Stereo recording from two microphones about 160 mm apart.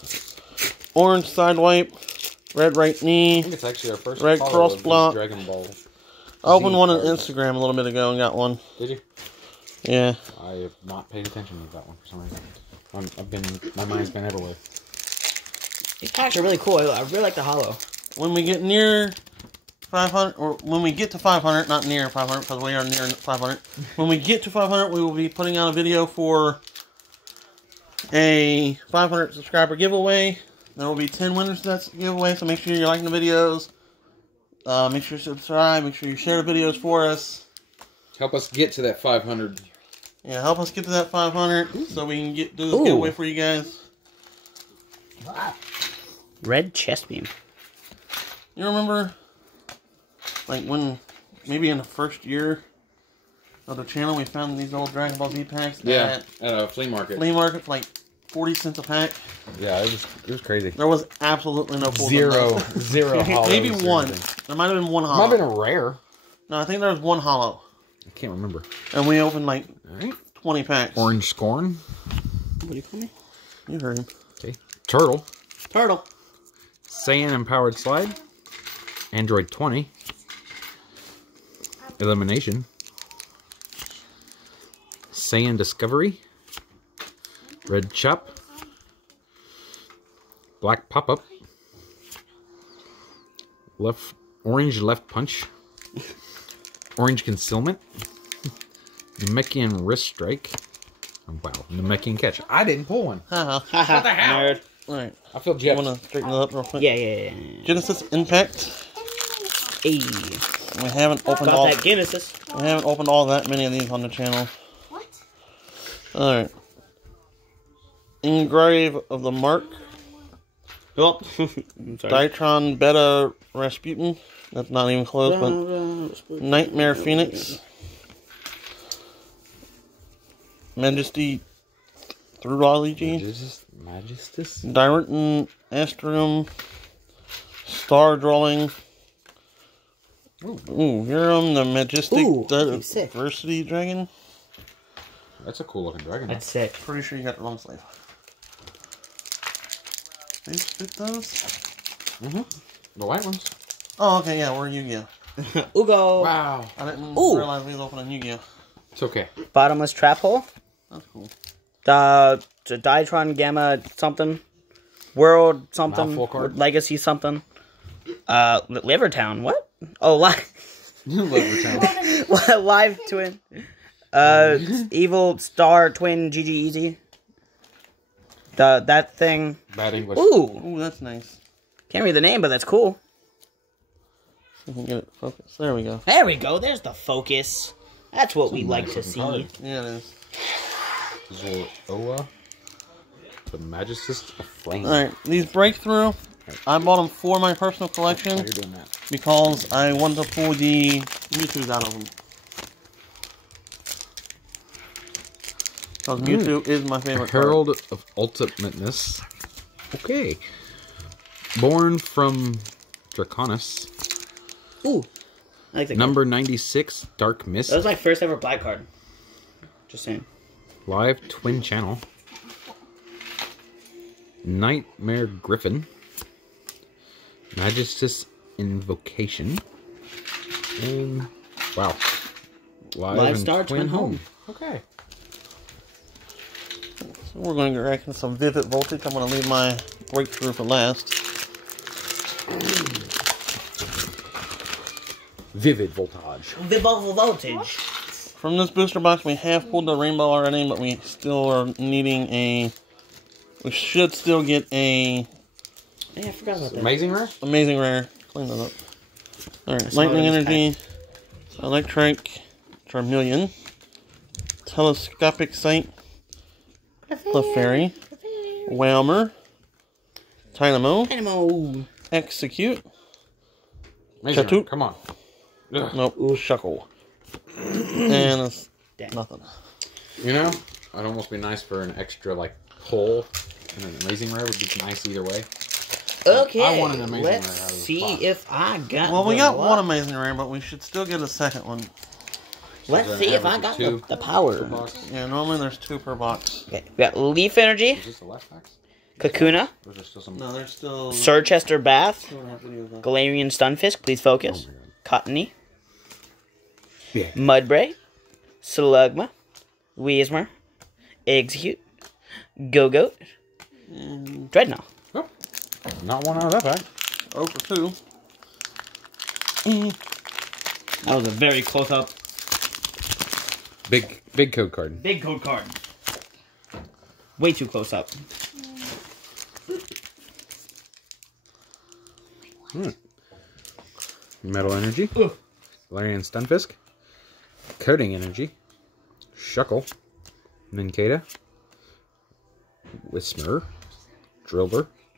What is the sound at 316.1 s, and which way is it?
Speech, 20° left (ahead or behind).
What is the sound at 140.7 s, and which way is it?
Speech, centre (ahead or behind).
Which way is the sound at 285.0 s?
90° right.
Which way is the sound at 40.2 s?
5° left (ahead or behind).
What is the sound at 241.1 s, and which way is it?
Crumpling, centre (ahead or behind).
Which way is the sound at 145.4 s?
35° left (ahead or behind).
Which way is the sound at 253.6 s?
Centre (ahead or behind).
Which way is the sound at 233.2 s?
50° right (ahead or behind).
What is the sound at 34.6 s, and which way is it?
Speech, 15° left (ahead or behind).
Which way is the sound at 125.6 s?
60° right (ahead or behind).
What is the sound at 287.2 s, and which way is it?
Speech, 70° right (ahead or behind).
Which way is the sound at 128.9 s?
60° right (ahead or behind).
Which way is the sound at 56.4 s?
40° left (ahead or behind).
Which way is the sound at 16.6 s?
60° right (ahead or behind).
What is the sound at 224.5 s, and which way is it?
Speech, 35° left (ahead or behind).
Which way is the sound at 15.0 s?
90° right.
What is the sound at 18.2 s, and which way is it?
Speech, 10° right (ahead or behind).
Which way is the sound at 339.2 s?
20° left (ahead or behind).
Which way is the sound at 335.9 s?
25° left (ahead or behind).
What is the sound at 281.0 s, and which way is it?
Speech, 30° left (ahead or behind).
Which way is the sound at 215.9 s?
30° left (ahead or behind).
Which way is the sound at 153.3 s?
55° right (ahead or behind).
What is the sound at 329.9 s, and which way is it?
Crumpling, 90° right.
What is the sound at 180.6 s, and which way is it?
Speech, 5° left (ahead or behind).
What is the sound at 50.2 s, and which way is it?
Speech, 15° left (ahead or behind).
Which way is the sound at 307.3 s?
Centre (ahead or behind).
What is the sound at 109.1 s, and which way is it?
Crumpling, 10° left (ahead or behind).